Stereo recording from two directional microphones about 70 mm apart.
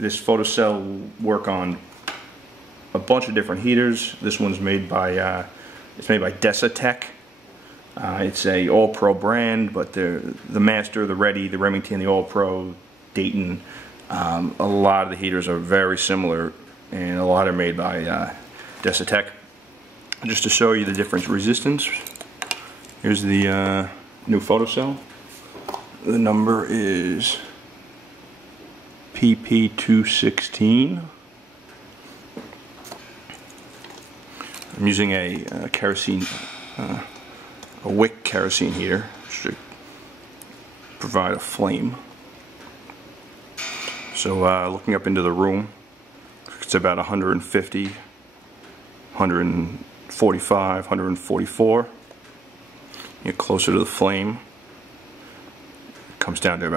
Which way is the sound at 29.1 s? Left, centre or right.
Right.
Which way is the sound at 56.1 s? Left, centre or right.
Right.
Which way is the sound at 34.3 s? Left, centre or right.
Right.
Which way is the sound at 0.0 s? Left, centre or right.
Right.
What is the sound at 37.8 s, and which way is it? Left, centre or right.
Speech, right.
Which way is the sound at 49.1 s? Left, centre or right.
Right.